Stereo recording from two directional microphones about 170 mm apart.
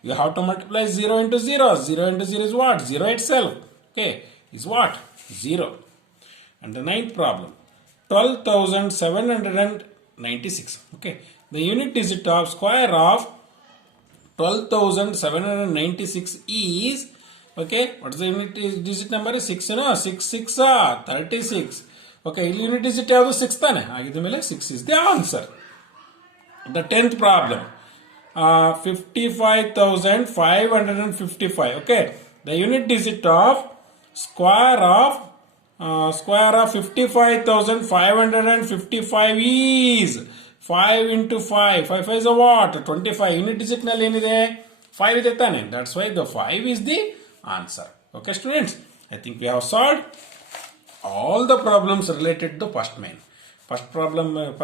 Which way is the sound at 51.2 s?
35° left (ahead or behind).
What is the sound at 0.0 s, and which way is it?
Speech, 35° left (ahead or behind).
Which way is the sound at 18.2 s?
35° left (ahead or behind).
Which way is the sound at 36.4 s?
40° left (ahead or behind).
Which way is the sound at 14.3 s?
35° left (ahead or behind).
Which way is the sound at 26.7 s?
40° left (ahead or behind).